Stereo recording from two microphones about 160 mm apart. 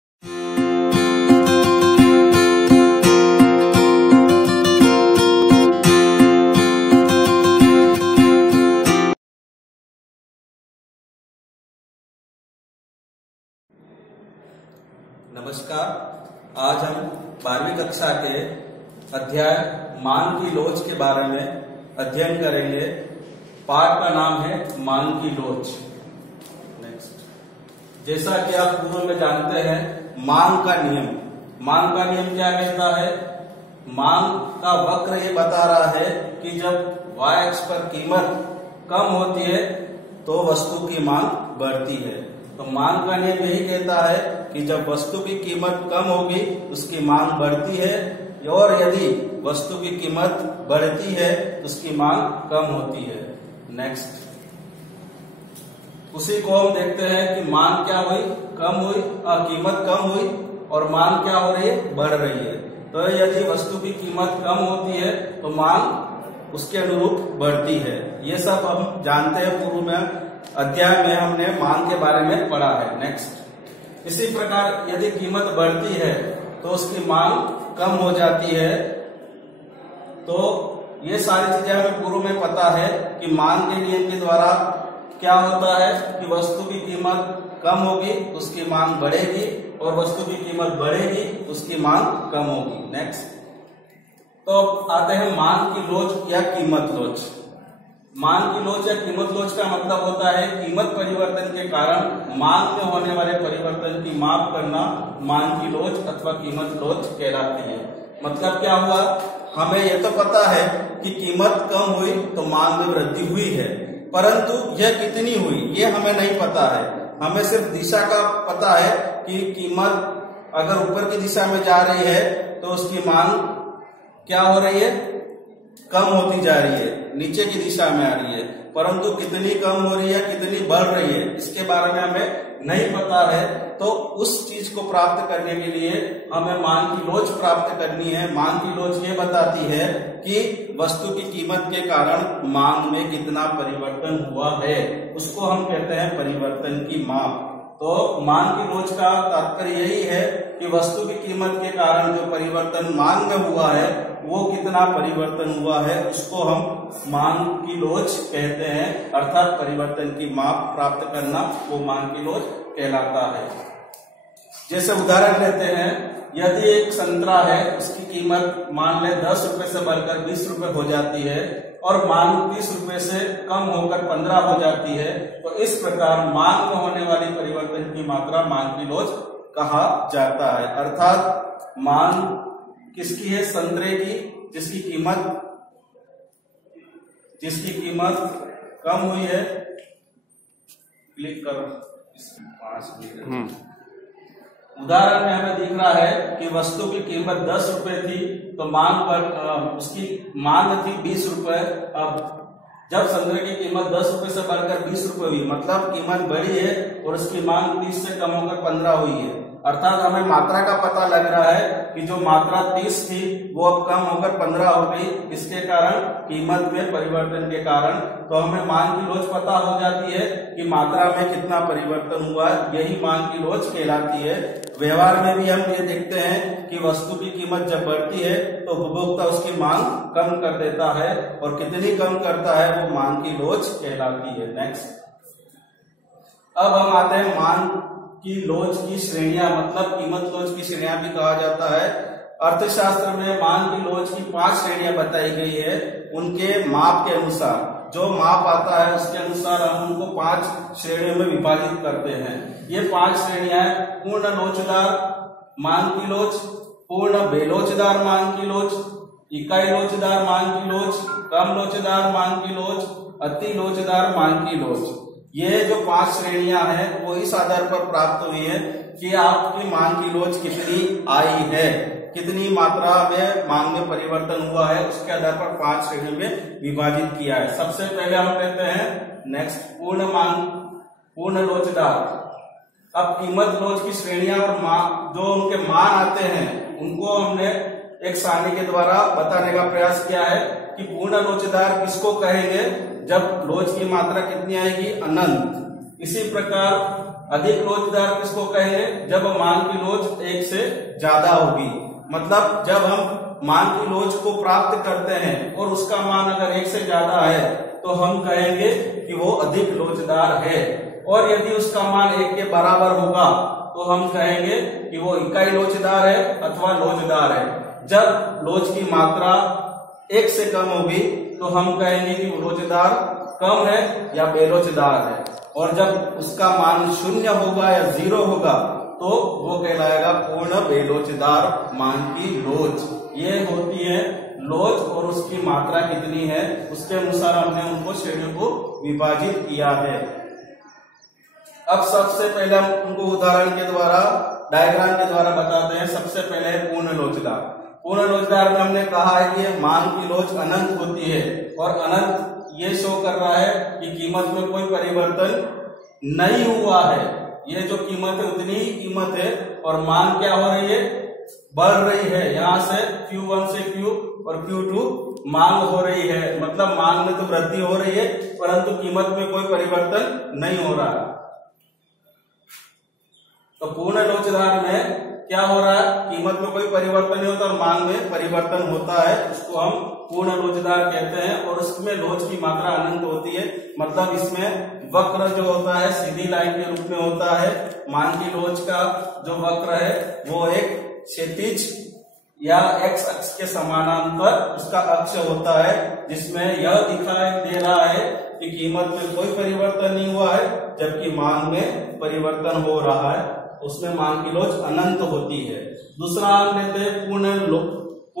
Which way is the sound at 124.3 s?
30° left (ahead or behind).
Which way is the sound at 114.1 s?
20° left (ahead or behind).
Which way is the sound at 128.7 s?
20° left (ahead or behind).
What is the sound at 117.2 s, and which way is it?
A man's voice, 20° left (ahead or behind).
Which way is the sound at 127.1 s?
30° left (ahead or behind).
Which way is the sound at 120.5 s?
20° left (ahead or behind).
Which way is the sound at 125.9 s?
15° left (ahead or behind).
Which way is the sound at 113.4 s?
15° left (ahead or behind).